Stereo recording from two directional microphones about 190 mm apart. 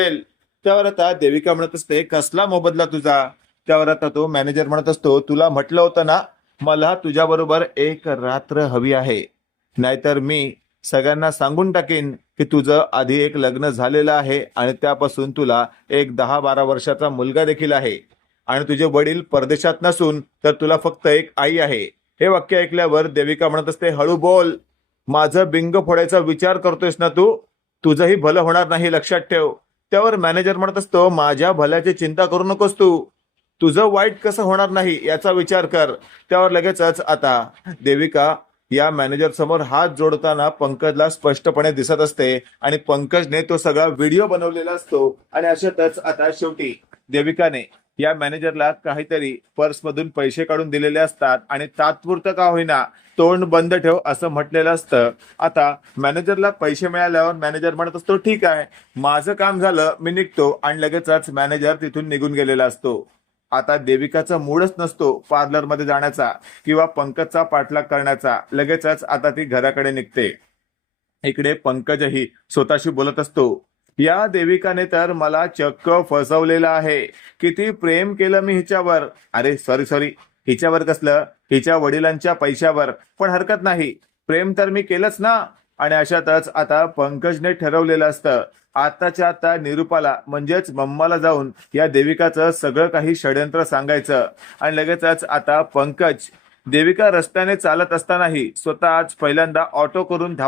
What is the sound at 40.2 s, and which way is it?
Speech, 20° left (ahead or behind).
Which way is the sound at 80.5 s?
20° left (ahead or behind).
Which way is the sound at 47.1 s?
Centre (ahead or behind).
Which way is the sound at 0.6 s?
25° left (ahead or behind).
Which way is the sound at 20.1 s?
10° left (ahead or behind).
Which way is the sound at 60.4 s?
20° left (ahead or behind).